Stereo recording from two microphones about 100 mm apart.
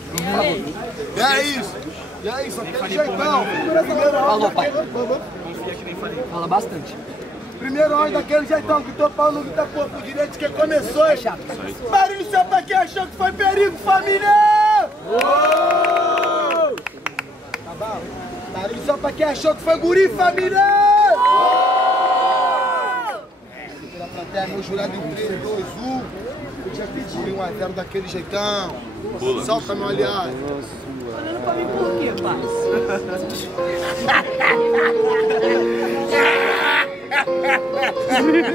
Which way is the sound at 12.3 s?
Centre (ahead or behind).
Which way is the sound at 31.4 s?
55° right (ahead or behind).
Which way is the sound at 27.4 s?
Centre (ahead or behind).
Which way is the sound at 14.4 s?
5° right (ahead or behind).